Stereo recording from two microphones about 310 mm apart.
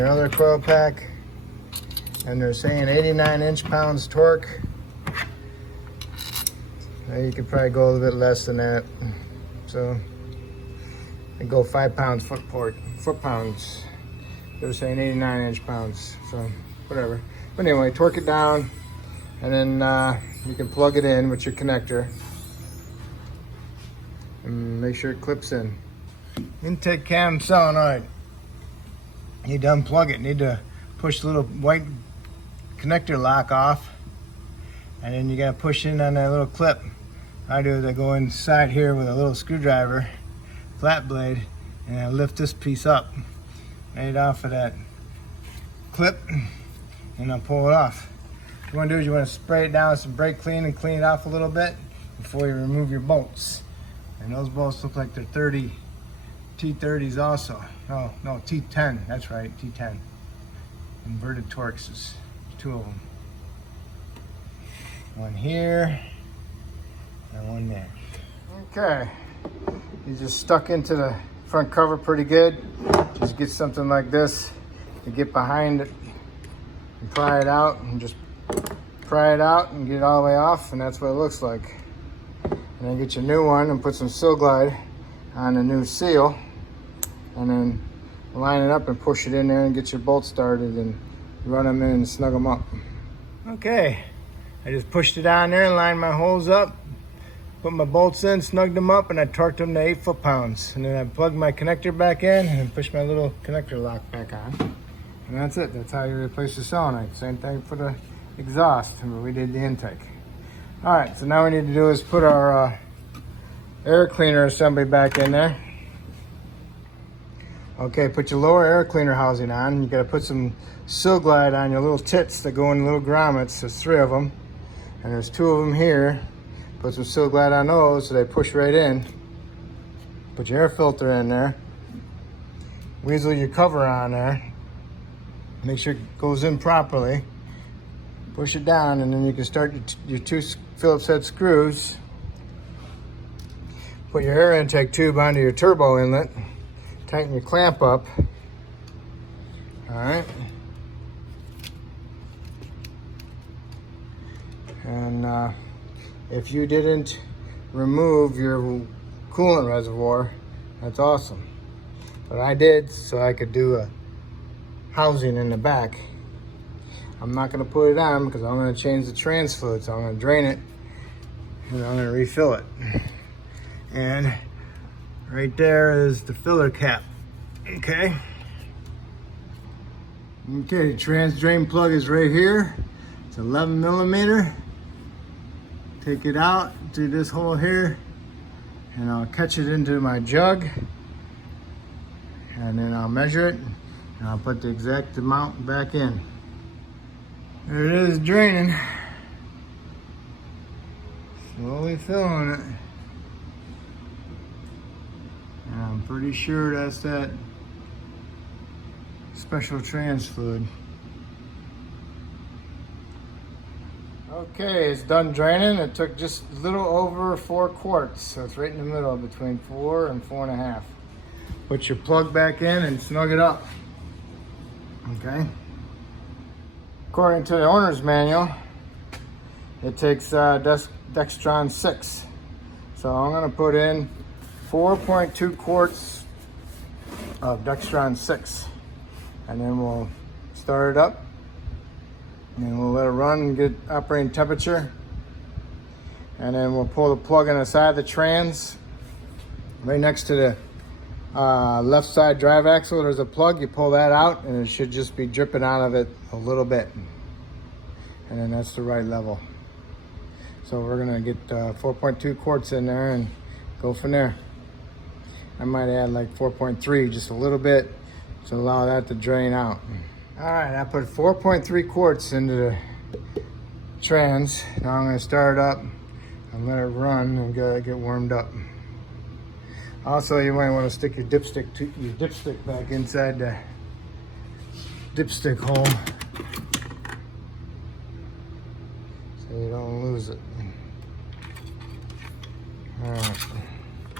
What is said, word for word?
Another coil pack, and they're saying eighty-nine inch pounds torque. Now you could probably go a little bit less than that. So I go five pounds foot port, foot pounds. They're saying eighty-nine inch pounds, so whatever. But anyway, torque it down, and then uh, you can plug it in with your connector and make sure it clips in. Intake cam solenoid. Need to unplug it. Need to push the little white connector lock off, and then you gotta push in on that little clip. I do is I go inside here with a little screwdriver, flat blade, and I lift this piece up right off of that clip, and I'll pull it off. What you want to do is you want to spray it down with some brake clean and clean it off a little bit before you remove your bolts. And those bolts look like they're thirty T thirties also. No, no, T ten, that's right, T ten. Inverted Torx is two of them. One here and one there. Okay, you just stuck into the front cover pretty good. Just get something like this to get behind it and pry it out, and just pry it out and get it all the way off, and that's what it looks like. And then get your new one and put some Seal Glide on the new seal, and then line it up and push it in there and get your bolts started and run them in and snug them up. Okay, I just pushed it on there and lined my holes up, put my bolts in, snugged them up, and I torqued them to eight foot pounds. And then I plugged my connector back in and pushed my little connector lock back on. And that's it. That's how you replace the solenoid. Same thing for the exhaust, where we did the intake. All right, so now we need to do is put our uh, air cleaner assembly back in there. Okay, put your lower air cleaner housing on. You gotta put some Seal Glide on your little tits that go in little grommets. There's three of them, and there's two of them here. Put some Seal Glide on those so they push right in. Put your air filter in there. Weasel your cover on there. Make sure it goes in properly. Push it down, and then you can start your, your two Phillips head screws. Put your air intake tube onto your turbo inlet. Tighten your clamp up. All right. And uh, if you didn't remove your coolant reservoir, that's awesome. But I did, so I could do a housing in the back. I'm not going to put it on because I'm going to change the trans fluid, so I'm going to drain it and I'm going to refill it. And right there is the filler cap. Okay. Okay, the trans drain plug is right here. It's eleven millimeter. Take it out through this hole here, and I'll catch it into my jug, and then I'll measure it, and I'll put the exact amount back in. There it is, draining. Slowly filling it. And I'm pretty sure that's that special trans fluid. Okay, it's done draining. It took just a little over four quarts, so it's right in the middle between four and four and a half. Put your plug back in and snug it up. Okay. According to the owner's manual, it takes uh, Dextron six. So I'm gonna put in four point two quarts of Dextron six, and then we'll start it up, and then we'll let it run and get operating temperature, and then we'll pull the plug on the side of the trans right next to the uh, left side drive axle. There's a plug. You pull that out and it should just be dripping out of it a little bit, and then that's the right level. So we're gonna get uh, four point two quarts in there and go from there. I might add like four point three, just a little bit, to allow that to drain out. All right, I put four point three quarts into the trans. Now I'm gonna start it up and let it run and get, get warmed up. Also, you might want to stick your dipstick to, your dipstick back inside the dipstick hole so you don't lose it. All right.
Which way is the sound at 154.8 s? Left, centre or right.
Centre.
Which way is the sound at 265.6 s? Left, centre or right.
Centre.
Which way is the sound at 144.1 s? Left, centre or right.
Centre.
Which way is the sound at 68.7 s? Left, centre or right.
Centre.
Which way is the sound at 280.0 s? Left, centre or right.
Centre.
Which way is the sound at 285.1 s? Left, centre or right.
Centre.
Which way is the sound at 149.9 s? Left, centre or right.
Centre.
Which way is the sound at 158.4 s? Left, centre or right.
Centre.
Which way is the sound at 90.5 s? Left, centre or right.
Centre.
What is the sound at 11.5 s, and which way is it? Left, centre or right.
Speech, centre.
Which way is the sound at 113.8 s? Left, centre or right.
Centre.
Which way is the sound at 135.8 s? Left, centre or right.
Centre.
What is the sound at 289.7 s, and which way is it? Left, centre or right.
Speech, centre.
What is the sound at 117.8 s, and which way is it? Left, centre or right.
Speech, centre.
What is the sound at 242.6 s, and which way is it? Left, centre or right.
Speech, centre.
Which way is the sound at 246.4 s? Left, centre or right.
Centre.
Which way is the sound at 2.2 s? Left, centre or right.
Centre.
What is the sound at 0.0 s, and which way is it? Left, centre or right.
Speech, centre.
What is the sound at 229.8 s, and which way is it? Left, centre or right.
Speech, centre.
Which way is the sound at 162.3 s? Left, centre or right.
Centre.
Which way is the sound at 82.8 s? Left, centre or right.
Centre.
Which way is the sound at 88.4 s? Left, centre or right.
Centre.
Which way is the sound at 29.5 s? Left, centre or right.
Centre.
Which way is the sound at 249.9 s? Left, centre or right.
Centre.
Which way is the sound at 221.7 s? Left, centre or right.
Centre.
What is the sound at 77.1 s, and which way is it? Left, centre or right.
Speech, centre.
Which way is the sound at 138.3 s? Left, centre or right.
Centre.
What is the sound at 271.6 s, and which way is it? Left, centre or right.
Speech, centre.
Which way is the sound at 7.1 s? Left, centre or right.
Centre.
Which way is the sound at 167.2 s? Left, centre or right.
Centre.